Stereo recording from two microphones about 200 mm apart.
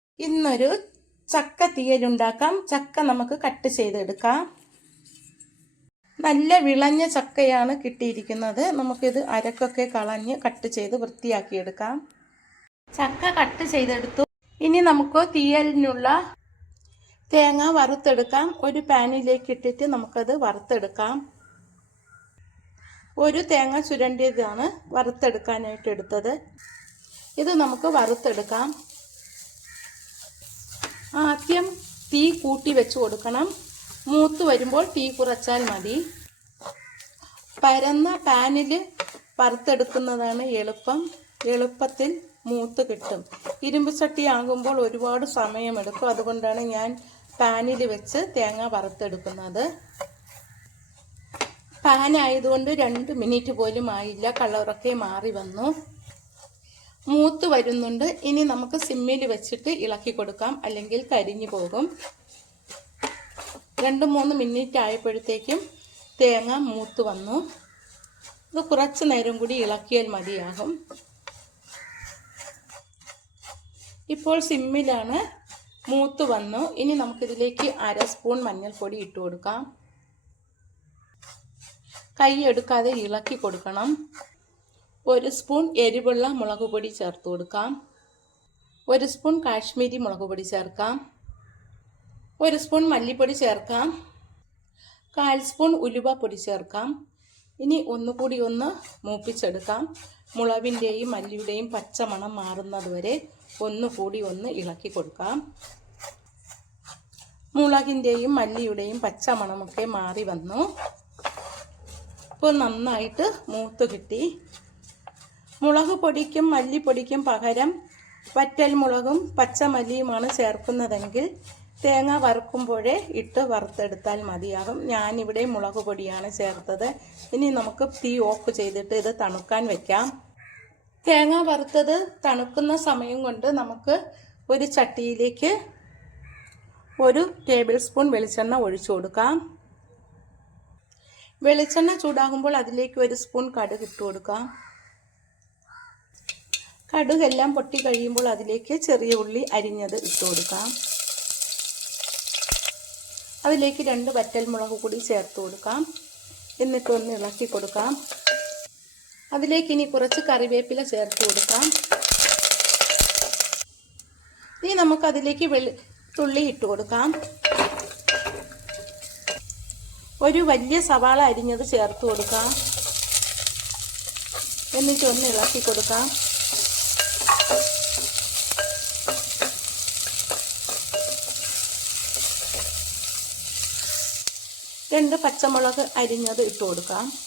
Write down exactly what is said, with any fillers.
ഇന്നൊരു ചക്ക തീയലുണ്ടാക്കാം. ചക്ക നമുക്ക് കട്ട് ചെയ്തെടുക്കാം. നല്ല വിളഞ്ഞ ചക്കയാണ് കിട്ടിയിരിക്കുന്നത്. നമുക്കിത് അരക്കൊക്കെ കളഞ്ഞ് കട്ട് ചെയ്ത് വൃത്തിയാക്കിയെടുക്കാം. ചക്ക കട്ട് ചെയ്തെടുത്തു. ഇനി നമുക്ക് തീയലിനുള്ള തേങ്ങ വറുത്തെടുക്കാം. ഒരു പാനിലേക്ക് ഇട്ടിട്ട് നമുക്കത് വറുത്തെടുക്കാം. ഒരു തേങ്ങ ചുരണ്ടിയതാണ് വറുത്തെടുക്കാനായിട്ട് എടുത്തത്. ഇത് നമുക്ക് വറുത്തെടുക്കാം. ആദ്യം തീ കൂട്ടി വെച്ച് കൊടുക്കണം. മൂത്ത് വരുമ്പോൾ തീ കുറച്ചാൽ മതി. പരന്ന പാനിൽ വറുത്തെടുക്കുന്നതാണ് എളുപ്പം. എളുപ്പത്തിൽ മൂത്ത് കിട്ടും. ഇരുമ്പ് ചട്ടി ആകുമ്പോൾ ഒരുപാട് സമയമെടുക്കും. അതുകൊണ്ടാണ് ഞാൻ പാനിൽ വെച്ച് തേങ്ങ വറുത്തെടുക്കുന്നത്. പാൻ ആയതുകൊണ്ട് രണ്ട് മിനിറ്റ് പോലും ആയില്ല. കളറൊക്കെ മാറി വന്നു. മൂത്ത് വരുന്നുണ്ട്. ഇനി നമുക്ക് സിമ്മിൽ വെച്ചിട്ട് ഇളക്കി കൊടുക്കാം, അല്ലെങ്കിൽ കരിഞ്ഞു പോകും. രണ്ട് മൂന്ന് മിനിറ്റ് ആയപ്പോഴത്തേക്കും തേങ്ങ മൂത്ത് വന്നു. ഇത് കുറച്ച് നേരം കൂടി ഇളക്കിയാൽ മതിയാകും. ഇപ്പോൾ സിമ്മിലാണ്, മൂത്ത് വന്നു. ഇനി നമുക്കിതിലേക്ക് അര സ്പൂൺ മഞ്ഞൾപ്പൊടി ഇട്ട് കൊടുക്കാം. കൈ എടുക്കാതെ ഇളക്കി കൊടുക്കണം. ഒരു സ്പൂൺ എരിവുള്ള മുളക് പൊടി ചേർത്ത് കൊടുക്കാം. ഒരു സ്പൂൺ കാശ്മീരി മുളക് പൊടി ചേർക്കാം. ഒരു സ്പൂൺ മല്ലിപ്പൊടി ചേർക്കാം. കാൽ സ്പൂൺ ഉലുവപ്പൊടി ചേർക്കാം. ഇനി ഒന്നുകൂടി ഒന്ന് മൂപ്പിച്ചെടുക്കാം. മുളകിൻ്റെയും മല്ലിയുടെയും പച്ചമണം മാറുന്നത് വരെ ഒന്നുകൂടി ഒന്ന് ഇളക്കി കൊടുക്കാം. മുളകിൻ്റെയും മല്ലിയുടെയും പച്ചമണമൊക്കെ മാറി വന്നു. ഇപ്പോൾ നന്നായിട്ട് മൂത്ത് കിട്ടി. മുളക് പൊടിക്കും മല്ലിപ്പൊടിക്കും പകരം വറ്റൽ മുളകും പച്ചമല്ലിയുമാണ് ചേർക്കുന്നതെങ്കിൽ തേങ്ങ വറുക്കുമ്പോഴേ ഇട്ട് വറുത്തെടുത്താൽ മതിയാകും. ഞാനിവിടെ മുളക് പൊടിയാണ് ചേർത്തത്. ഇനി നമുക്ക് തീ ഓഫ് ചെയ്തിട്ട് ഇത് തണുക്കാൻ വെക്കാം. തേങ്ങ വറുത്തത് തണുക്കുന്ന സമയം കൊണ്ട് നമുക്ക് ഒരു ചട്ടിയിലേക്ക് ഒരു ടേബിൾ സ്പൂൺ വെളിച്ചെണ്ണ ഒഴിച്ചു കൊടുക്കാം. വെളിച്ചെണ്ണ ചൂടാകുമ്പോൾ അതിലേക്ക് ഒരു സ്പൂൺ കടുക് ഇട്ട് കൊടുക്കാം. കടുകെല്ലാം പൊട്ടി കഴിയുമ്പോൾ അതിലേക്ക് ചെറിയ ഉള്ളി അരിഞ്ഞത് ഇട്ട് കൊടുക്കാം. അതിലേക്ക് രണ്ട് വറ്റൽമുളക് കൂടി ചേർത്ത് കൊടുക്കാം. എന്നിട്ടൊന്ന് ഇളക്കി കൊടുക്കാം. അതിലേക്ക് ഇനി കുറച്ച് കറിവേപ്പില ചേർത്ത് കൊടുക്കാം. ഇനി നമുക്കതിലേക്ക് വെളുത്തുള്ളി ഇട്ട് കൊടുക്കാം. ഒരു വലിയ സവാള അരിഞ്ഞത് ചേർത്ത് കൊടുക്കാം. എന്നിട്ടൊന്ന് ഇളക്കി കൊടുക്കാം. രണ്ട് പച്ചമുളക് അരിഞ്ഞത് ഇട്ട് കൊടുക്കാം.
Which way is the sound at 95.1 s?
35° right (ahead or behind).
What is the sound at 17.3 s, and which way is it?
A woman's voice, 30° right (ahead or behind).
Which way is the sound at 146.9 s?
35° right (ahead or behind).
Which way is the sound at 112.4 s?
30° right (ahead or behind).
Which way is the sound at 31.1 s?
30° right (ahead or behind).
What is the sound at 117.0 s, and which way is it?
A woman's voice, 30° right (ahead or behind).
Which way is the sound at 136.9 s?
20° right (ahead or behind).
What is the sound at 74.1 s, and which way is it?
Speech, 30° right (ahead or behind).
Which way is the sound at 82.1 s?
30° right (ahead or behind).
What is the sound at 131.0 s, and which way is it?
A woman's voice, 30° right (ahead or behind).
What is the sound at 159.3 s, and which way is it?
A woman's voice, 35° right (ahead or behind).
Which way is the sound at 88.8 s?
30° right (ahead or behind).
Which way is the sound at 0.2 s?
5° left (ahead or behind).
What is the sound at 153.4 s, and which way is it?
A woman's voice, 35° right (ahead or behind).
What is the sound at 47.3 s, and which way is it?
A woman's voice, 30° right (ahead or behind).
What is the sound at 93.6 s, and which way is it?
A woman's voice, 40° right (ahead or behind).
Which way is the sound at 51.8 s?
30° right (ahead or behind).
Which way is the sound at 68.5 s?
35° right (ahead or behind).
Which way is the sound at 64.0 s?
30° right (ahead or behind).